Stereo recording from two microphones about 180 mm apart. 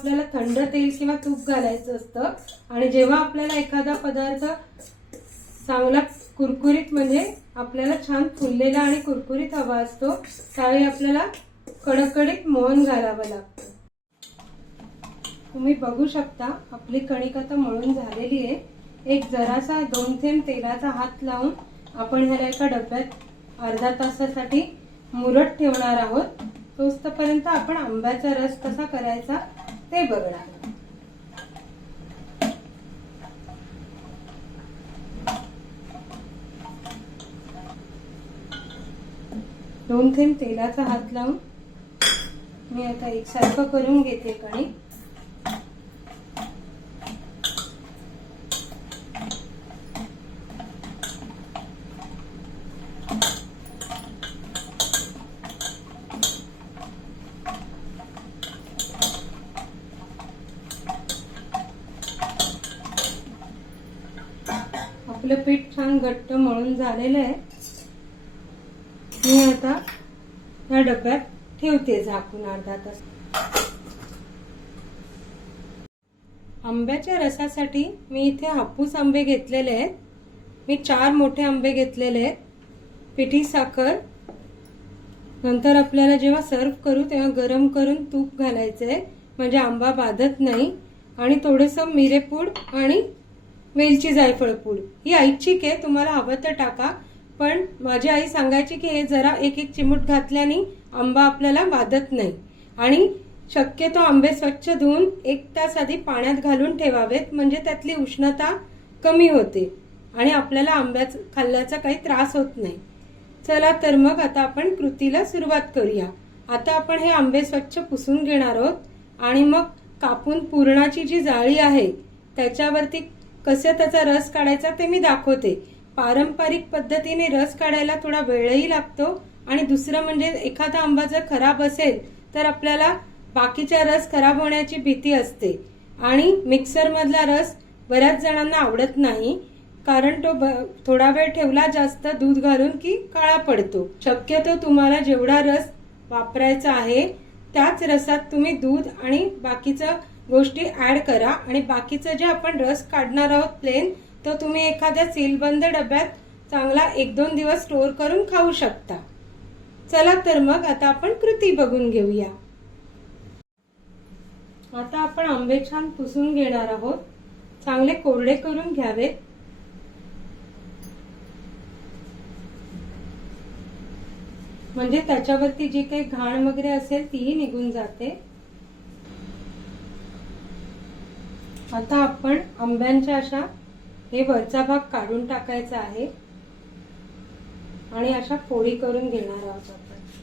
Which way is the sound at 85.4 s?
55° left (ahead or behind).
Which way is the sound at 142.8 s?
50° left (ahead or behind).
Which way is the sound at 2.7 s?
25° right (ahead or behind).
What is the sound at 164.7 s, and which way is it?
Speech, 35° right (ahead or behind).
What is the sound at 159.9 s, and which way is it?
A woman's voice, 55° left (ahead or behind).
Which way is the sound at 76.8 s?
50° left (ahead or behind).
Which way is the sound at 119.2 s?
50° left (ahead or behind).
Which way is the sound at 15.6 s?
25° right (ahead or behind).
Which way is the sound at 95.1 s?
50° left (ahead or behind).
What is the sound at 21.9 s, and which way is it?
A woman's voice, 25° right (ahead or behind).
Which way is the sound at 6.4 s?
25° right (ahead or behind).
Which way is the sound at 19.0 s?
25° right (ahead or behind).